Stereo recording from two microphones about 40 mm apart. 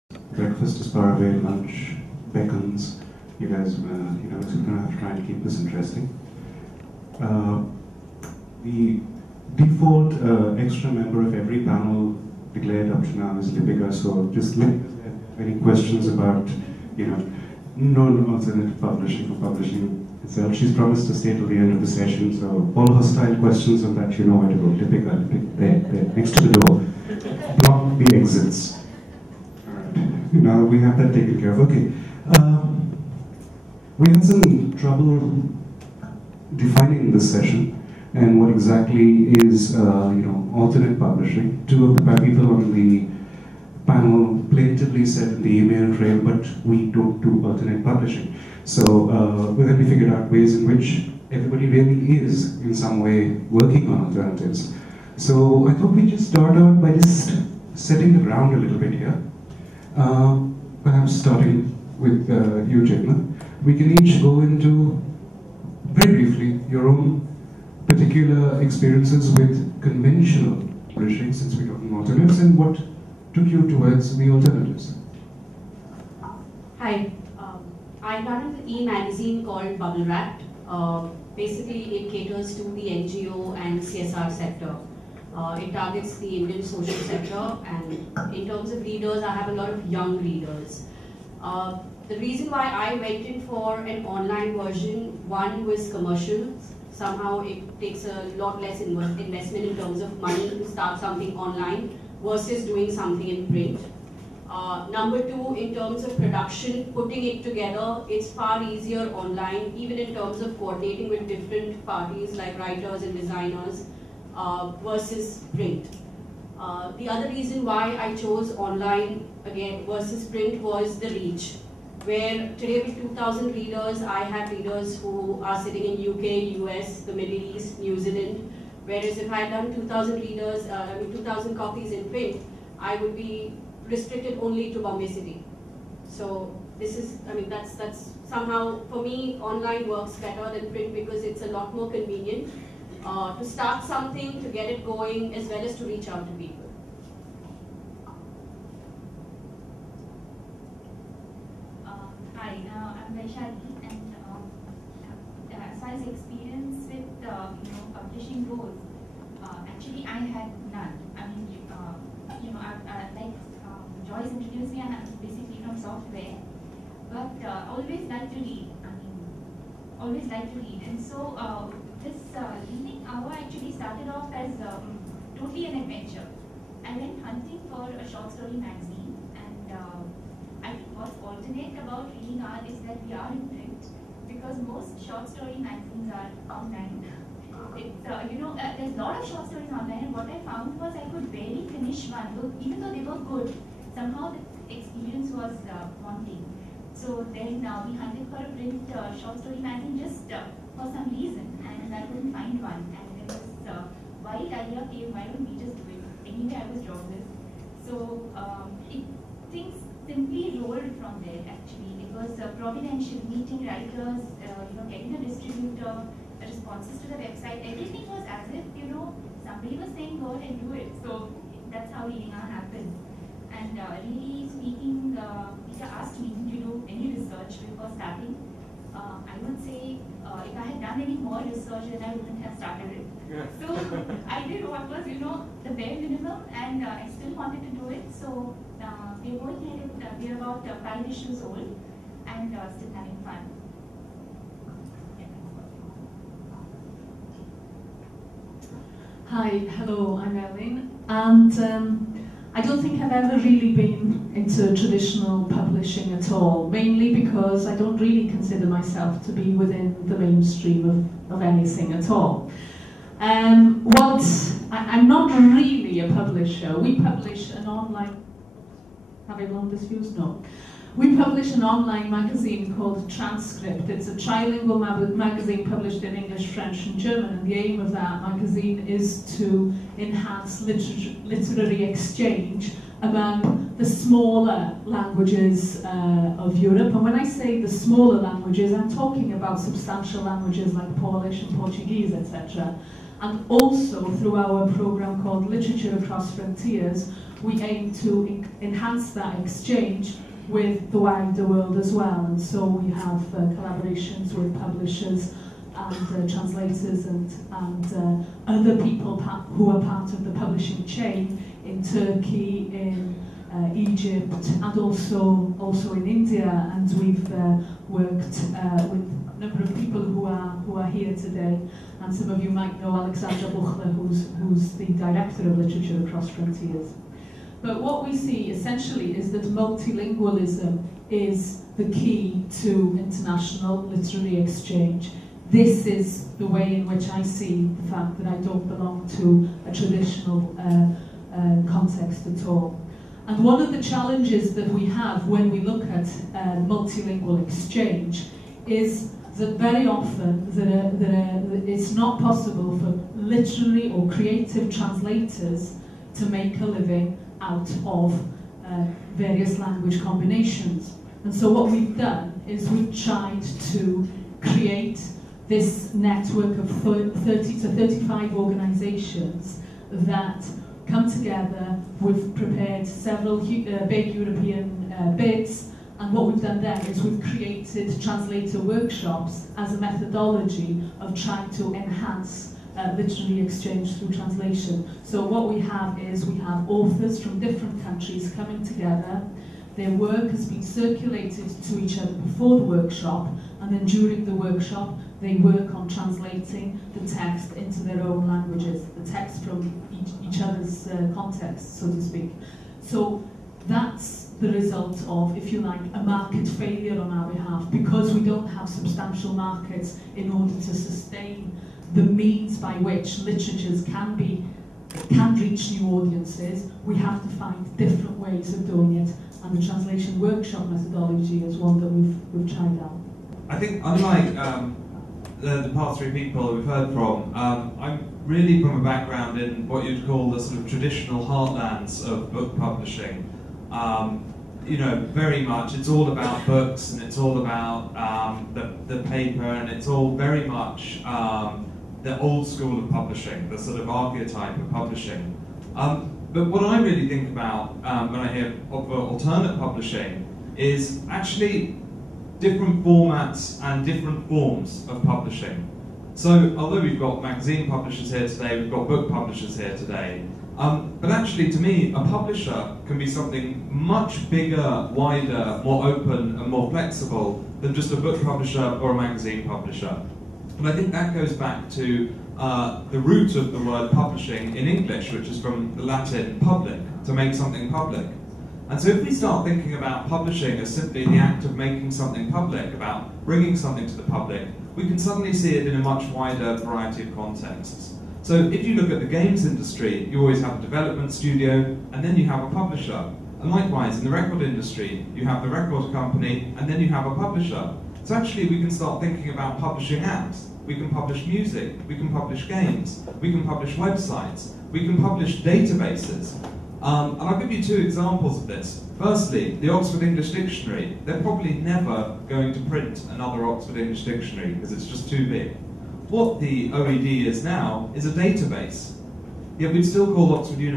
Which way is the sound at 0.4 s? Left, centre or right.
Centre.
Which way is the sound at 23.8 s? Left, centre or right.
Centre.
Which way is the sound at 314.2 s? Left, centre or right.
Centre.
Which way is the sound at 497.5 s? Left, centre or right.
Centre.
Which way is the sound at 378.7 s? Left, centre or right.
Centre.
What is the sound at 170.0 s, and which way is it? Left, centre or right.
A woman's voice, centre.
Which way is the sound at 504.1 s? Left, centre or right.
Centre.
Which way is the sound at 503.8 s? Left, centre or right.
Centre.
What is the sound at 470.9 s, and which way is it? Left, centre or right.
A man's voice, centre.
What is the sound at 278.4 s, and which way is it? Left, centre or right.
A woman's voice, centre.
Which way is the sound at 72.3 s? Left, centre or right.
Centre.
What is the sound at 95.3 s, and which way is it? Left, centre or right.
A woman's voice, centre.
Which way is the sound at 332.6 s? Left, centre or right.
Centre.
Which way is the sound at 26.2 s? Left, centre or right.
Left.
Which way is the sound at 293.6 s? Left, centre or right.
Centre.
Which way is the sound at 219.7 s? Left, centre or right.
Centre.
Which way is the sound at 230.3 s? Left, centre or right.
Centre.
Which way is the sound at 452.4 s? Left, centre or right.
Centre.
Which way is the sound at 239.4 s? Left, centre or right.
Centre.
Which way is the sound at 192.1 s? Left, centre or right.
Centre.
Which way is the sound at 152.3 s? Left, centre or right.
Centre.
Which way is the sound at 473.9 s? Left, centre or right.
Centre.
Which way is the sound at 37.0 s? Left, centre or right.
Centre.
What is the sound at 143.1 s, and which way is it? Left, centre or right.
A woman's voice, centre.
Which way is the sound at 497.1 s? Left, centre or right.
Centre.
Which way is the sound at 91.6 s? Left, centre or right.
Centre.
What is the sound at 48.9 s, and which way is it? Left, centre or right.
A man's voice, centre.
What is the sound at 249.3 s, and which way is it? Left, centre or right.
A woman's voice, centre.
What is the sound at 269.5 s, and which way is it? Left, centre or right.
Speech, centre.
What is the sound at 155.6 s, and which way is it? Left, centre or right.
Vehicle, centre.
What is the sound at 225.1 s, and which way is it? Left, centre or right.
A woman's voice, centre.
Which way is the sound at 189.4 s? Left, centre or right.
Centre.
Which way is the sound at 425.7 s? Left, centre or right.
Centre.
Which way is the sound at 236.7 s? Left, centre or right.
Centre.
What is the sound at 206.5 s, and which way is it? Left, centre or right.
A woman's voice, centre.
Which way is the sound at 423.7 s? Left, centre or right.
Centre.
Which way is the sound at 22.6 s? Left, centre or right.
Centre.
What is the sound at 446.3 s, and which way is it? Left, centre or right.
A man's voice, centre.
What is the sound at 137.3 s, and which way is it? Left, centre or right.
A woman's voice, centre.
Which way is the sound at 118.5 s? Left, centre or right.
Centre.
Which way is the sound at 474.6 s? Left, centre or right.
Left.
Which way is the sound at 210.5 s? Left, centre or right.
Centre.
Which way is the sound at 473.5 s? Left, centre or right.
Centre.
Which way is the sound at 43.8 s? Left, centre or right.
Centre.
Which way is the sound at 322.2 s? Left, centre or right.
Centre.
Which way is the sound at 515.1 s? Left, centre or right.
Centre.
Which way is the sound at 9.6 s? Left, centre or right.
Centre.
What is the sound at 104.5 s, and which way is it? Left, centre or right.
A woman's voice, centre.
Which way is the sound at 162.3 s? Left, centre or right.
Centre.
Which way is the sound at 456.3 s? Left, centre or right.
Centre.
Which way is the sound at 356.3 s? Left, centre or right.
Centre.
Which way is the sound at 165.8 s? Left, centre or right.
Centre.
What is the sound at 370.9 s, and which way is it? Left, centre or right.
A woman's voice, centre.